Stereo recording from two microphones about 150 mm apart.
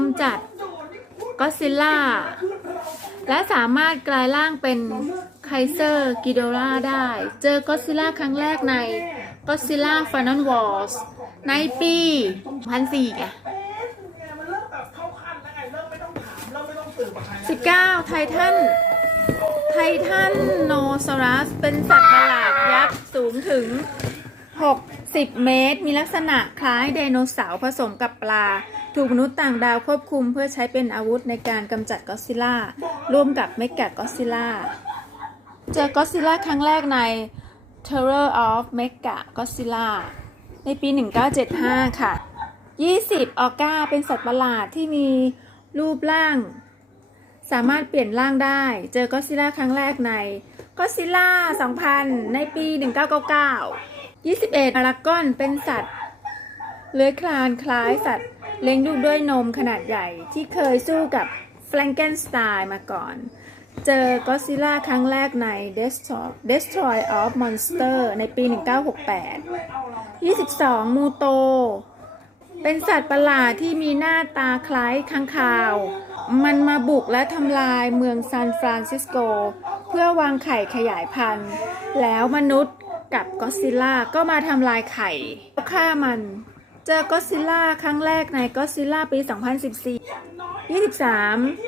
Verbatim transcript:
กำจัดก็อดซิลล่าและสามารถกลายร่างเป็นไคเซอร์กิโดราได้เจอก็อดซิลล่าครั้งแรกในก็อดซิลล่า Final Wars ในปีสองพันสี่ไงสิบเก้าไททันไททันโนซอรัสเป็นสัตว์ประหลาดยักษ์สูงถึงหกสิบเมตรมีลักษณะคล้ายไดโนเสาร์ผสมกับปลาถูกมนุษย์ต่างดาวควบคุมเพื่อใช้เป็นอาวุธในการกำจัดก็อดซิลล่าร่วมกับเมกะก็อดซิลล่าเจอก็อดซิลล่าครั้งแรกใน Terror of Mega Godzilla ในปีหนึ่งพันเก้าร้อยเจ็ดสิบห้าค่ะยี่สิบออก้าเป็นสัตว์ประหลาดที่มีรูปร่างสามารถเปลี่ยนร่างได้เจอก็อดซิลล่าครั้งแรกในก็อดซิลล่า สองพัน ในปีหนึ่งพันเก้าร้อยเก้าสิบเก้า ยี่สิบเอ็ดอาราก้อนเป็นสัตว์เลื้อยคลานคล้ายสัตว์เลี้ยงลูกด้วยนมขนาดใหญ่ที่เคยสู้กับแฟรงเกนสไตน์มาก่อนเจอก็อดซิลล่าครั้งแรกใน Destroy of Monster ในปีหนึ่งพันเก้าร้อยหกสิบแปด ยี่สิบสองมูโตเป็นสัตว์ประหลาดที่มีหน้าตาคล้ายค้างคาวมันมาบุกและทำลายเมืองซานฟรานซิสโกเพื่อวางไข่ขยายพันธุ์แล้วมนุษย์กับก็อดซิลล่าก็มาทำลายไข่ฆ่ามันเจอก็อดซิลล่าครั้งแรกในก็อดซิลล่าปีสองพันสิบสี่ ยี่สิบสาม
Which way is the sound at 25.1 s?
10° right (ahead or behind).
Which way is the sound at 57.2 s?
5° right (ahead or behind).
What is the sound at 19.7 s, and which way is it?
A woman's voice, centre (ahead or behind).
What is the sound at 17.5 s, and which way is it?
A woman's voice, centre (ahead or behind).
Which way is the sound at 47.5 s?
10° right (ahead or behind).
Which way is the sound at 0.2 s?
5° right (ahead or behind).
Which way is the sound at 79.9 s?
10° right (ahead or behind).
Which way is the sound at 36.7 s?
5° right (ahead or behind).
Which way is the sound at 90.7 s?
15° right (ahead or behind).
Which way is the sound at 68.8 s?
20° right (ahead or behind).